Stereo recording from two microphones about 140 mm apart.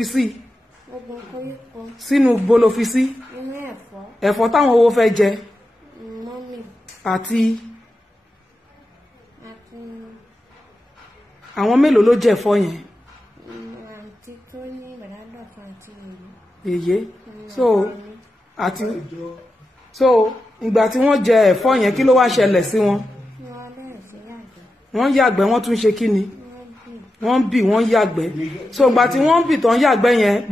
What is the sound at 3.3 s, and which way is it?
Speech, 20° right (ahead or behind).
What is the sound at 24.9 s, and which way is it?
A man's voice, centre (ahead or behind).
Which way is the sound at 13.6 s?
20° right (ahead or behind).